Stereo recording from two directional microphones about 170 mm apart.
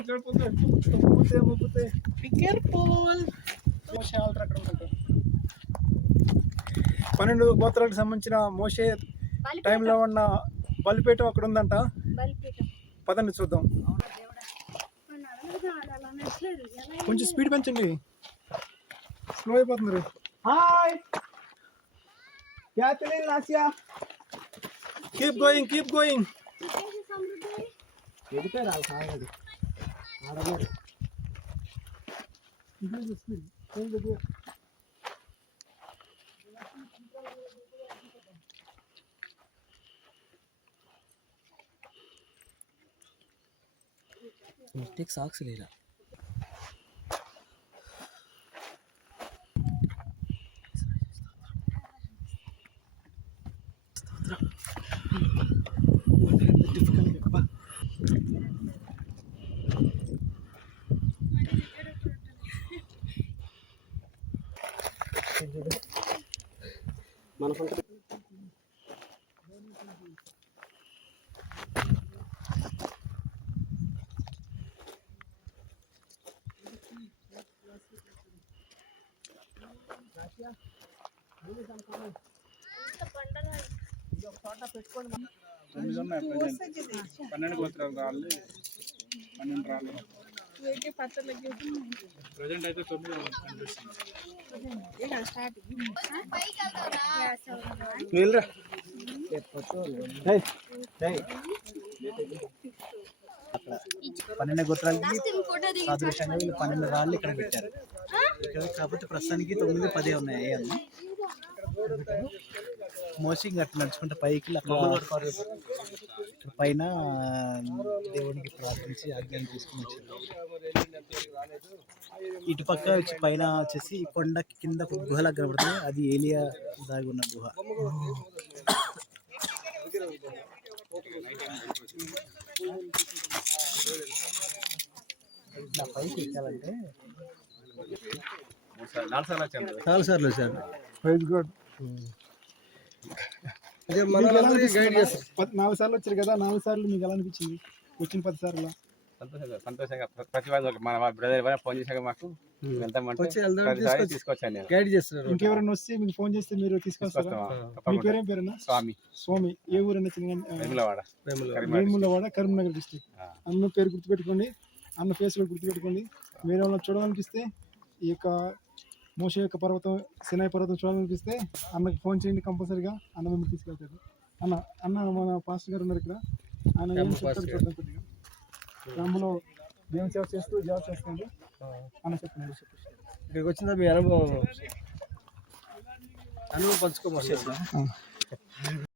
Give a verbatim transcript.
Careful there. Mabuti, mabuti. Be careful. Moshe alter అక్కడ ఉంటాడు. పన్నెండు గోత్రాలకు సంబంధించిన మోషే టైంలో ఉన్న బలిపీఠం అక్కడ ఉందంట. పదండి చూద్దాం. కొంచెం స్పీడ్ పెంచండి, స్లో అయిపోతుంది. Hi Kathleen లాసియా, keep going keep going. ఎడితే రావు సాగదు ఆడలేదు. ఇది స్పీడ్ ఏంది? Mistake socks లేలా. మన పంట పన్నెండు గోత్రాలు రాళ్ళు, పన్నెండు రాళ్ళు ప్రజెంట్ అయితే తొమ్మిది కనిపిస్తుంది. పన్నెండు గోత్రాలకి సాదృశ్యంగా వీళ్ళు పన్నెండు రాళ్ళు ఇక్కడ పెట్టారు. ఇక్కడ కాకపోతే ప్రస్తుతానికి తొమ్మిది పదే ఉన్నాయి. అయ్యాలి మోసింగ్ అట్లా నడుచుకుంటే పైకి పైన దేవునికి ప్రార్థించి ఆజ్ఞాన్ని తీసుకుని వచ్చారు. ఇటు పక్క వచ్చి పైన వచ్చేసి కొండ కింద గుహలా కనబడుతుంది. అది ఏలియా దాగి ఉన్న గుహ. ఇట్లా పైకి ఎక్కాలంటే చాలా సార్లు వచ్చాను. నాలుగు సార్లు వచ్చారు కదా, నాలుగు సార్లు మీకు ఎలా అనిపించింది? వచ్చిన పది సార్లు సంతోషంగా సంతోషంగా ప్రతి వాళ్ళు మన బ్రదర్ ఫోన్ చేశాక మాకు తీసుకొచ్చాను నేను. గైడ్ చేస్తున్నారు. ఇంకెవరైనా వస్తే మీకు ఫోన్ చేస్తే మీరు తీసుకొస్తారా? మీ పేరేం పేరున్నా? స్వామి. స్వామి ఏ ఊరైనా? వేములవాడ. వేములవాడ కరీంనగర్ డిస్ట్రిక్ట్. అన్న పేరు గుర్తుపెట్టుకోండి, అన్న ఫేస్ కూడా గుర్తుపెట్టుకోండి. మీరు ఏమైనా చూడాలనిపిస్తే ఈ యొక్క మోషే యొక్క పర్వతం, సినాయి పర్వతం చూడాలనిపిస్తే అన్నకి ఫోన్ చేయండి, కంపల్సరీగా అన్న మిమ్మల్ని తీసుకెళ్తారు. అన్న అన్న మన పాస్టర్ గారు ఉన్నారు ఇక్కడ, ఆయన ఏం చెప్తారు చూద్దాం. కొద్దిగా గ్రామంలో ఏం సేవ చేస్తూ జాబ్ చేస్తుంది అన్న చెప్తున్నాడు. ఇక్కడికి వచ్చిందా మీ అనుభవం అనుభవం పంచుకోమని.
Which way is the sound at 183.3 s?
75° left (ahead or behind).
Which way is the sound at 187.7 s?
40° left (ahead or behind).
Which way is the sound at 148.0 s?
45° left (ahead or behind).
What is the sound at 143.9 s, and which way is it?
A man's voice, 90° left.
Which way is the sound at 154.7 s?
90° left.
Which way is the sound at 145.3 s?
60° left (ahead or behind).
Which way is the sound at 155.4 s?
45° left (ahead or behind).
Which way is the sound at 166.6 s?
50° left (ahead or behind).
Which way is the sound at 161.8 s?
50° left (ahead or behind).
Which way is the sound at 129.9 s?
90° right.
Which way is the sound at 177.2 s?
65° left (ahead or behind).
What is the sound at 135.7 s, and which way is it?
Speech, 35° right (ahead or behind).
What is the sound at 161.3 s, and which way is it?
Speech, 65° left (ahead or behind).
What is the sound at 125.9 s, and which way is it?
Speech, 75° left (ahead or behind).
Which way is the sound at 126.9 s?
90° left.